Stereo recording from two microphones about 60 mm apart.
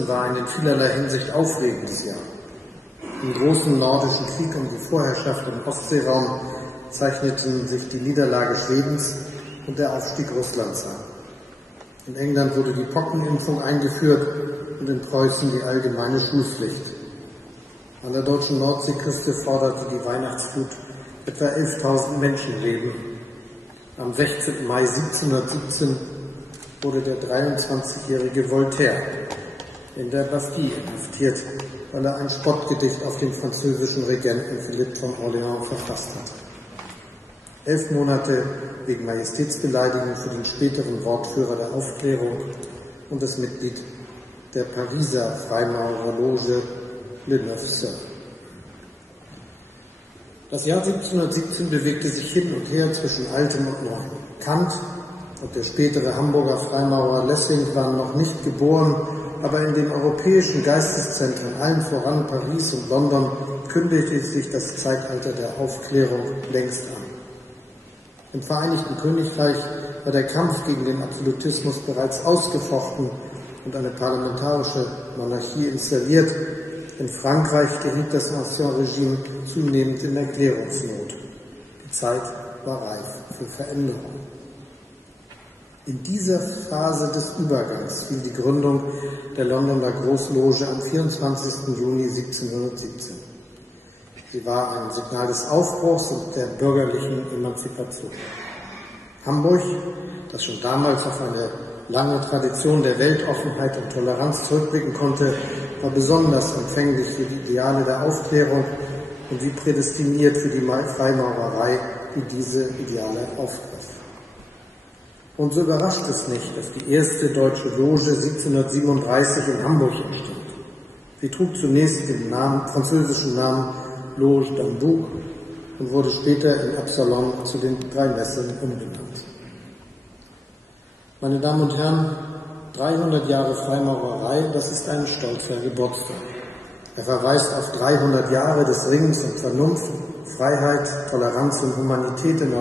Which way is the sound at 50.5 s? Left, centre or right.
Left.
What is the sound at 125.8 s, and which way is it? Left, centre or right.
A man's voice, left.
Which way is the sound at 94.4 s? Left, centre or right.
Left.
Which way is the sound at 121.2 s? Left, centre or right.
Left.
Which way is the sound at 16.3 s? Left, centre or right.
Left.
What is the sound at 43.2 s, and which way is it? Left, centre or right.
A man's voice, left.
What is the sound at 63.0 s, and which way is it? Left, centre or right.
A man's voice, left.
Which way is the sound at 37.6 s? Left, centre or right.
Left.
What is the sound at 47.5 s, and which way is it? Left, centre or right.
A man's voice, left.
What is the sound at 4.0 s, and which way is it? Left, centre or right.
A man's voice, left.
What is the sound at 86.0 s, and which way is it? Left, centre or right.
A man's voice, left.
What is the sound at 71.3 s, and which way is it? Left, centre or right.
A man's voice, left.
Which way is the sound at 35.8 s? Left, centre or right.
Left.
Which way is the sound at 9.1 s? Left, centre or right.
Left.